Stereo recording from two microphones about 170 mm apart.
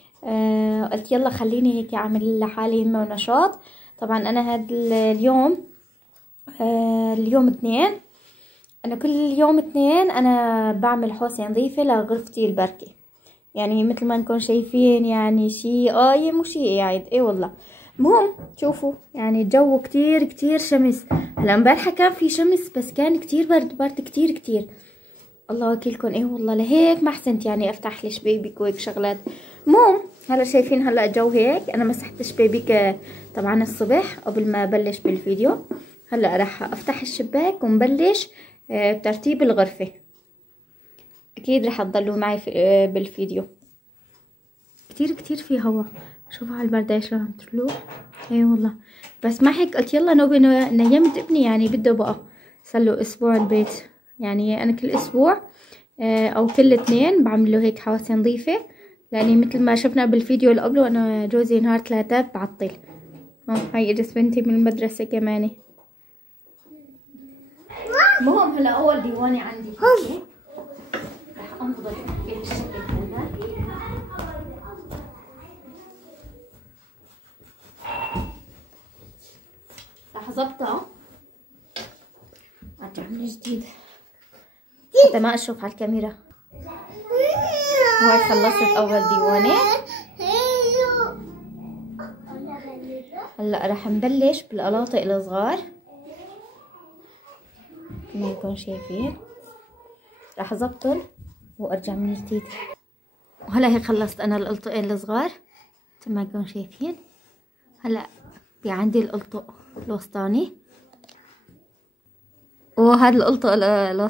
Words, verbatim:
آه قلت يلا خليني هيك اعمل لحالي همة ونشاط. طبعا انا هاد اليوم آه اليوم اثنين، انا كل يوم اثنين انا بعمل حوسه نظيفه لغرفتي البركه، يعني مثل ما نكون شايفين يعني شيء قايم وشيء قاعد. اي والله. المهم شوفوا يعني الجو كتير كتير شمس. هلا امبارحه كان في شمس بس كان كتير برد، برد كتير كتير. الله وكيلكم. ايه والله لهيك ما احسنت يعني افتح لي شبابيك وهيك شغلات. المهم هلا شايفين هلا الجو هيك. انا مسحت شبابيك طبعا الصبح قبل ما ابلش بالفيديو. هلا راح افتح الشباك ونبلش بترتيب الغرفه. اكيد راح تضلوا معي بالفيديو. كتير كتير في هوا. شوفوا على البرد ايش عم تطلعوا. اي والله. بس ما هيك قلت يلا نوبه نيمت ابني يعني بده بقى صار له اسبوع البيت. يعني انا كل اسبوع او كل اثنين بعمل له هيك حواسه نظيفه، لاني مثل ما شفنا بالفيديو اللي قبله انا جوزي نهار ثلاثة بعطل. ها هاي اجت بنتي من المدرسه كمان. المهم هلا اول ديواني عندي هيك رح انضبط بهالشكل هلا. رح ظبطها ارجع من جديد حتى ما اشوف على الكاميرا. هاي خلصت اول ديوانه. هلا رح نبلش بالقلاطق الصغار كما يكون شايفين. رح ظبطن وارجع من جديد. وهلا هيك خلصت انا القلطقين الصغار مثل ما يكون شايفين. هلا في عندي القلطق الوسطاني، وهذا القلطق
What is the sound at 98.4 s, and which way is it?
A child's voice, 5° left (ahead or behind).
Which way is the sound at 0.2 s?
10° left (ahead or behind).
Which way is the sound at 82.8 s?
55° right (ahead or behind).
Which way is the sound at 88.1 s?
10° left (ahead or behind).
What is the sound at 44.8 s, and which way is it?
Speech, 5° left (ahead or behind).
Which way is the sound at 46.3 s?
5° left (ahead or behind).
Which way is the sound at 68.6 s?
50° right (ahead or behind).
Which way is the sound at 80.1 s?
35° right (ahead or behind).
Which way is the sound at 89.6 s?
90° right.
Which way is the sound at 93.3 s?
5° right (ahead or behind).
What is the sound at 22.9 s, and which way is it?
A woman's voice, 10° left (ahead or behind).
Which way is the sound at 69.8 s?
Centre (ahead or behind).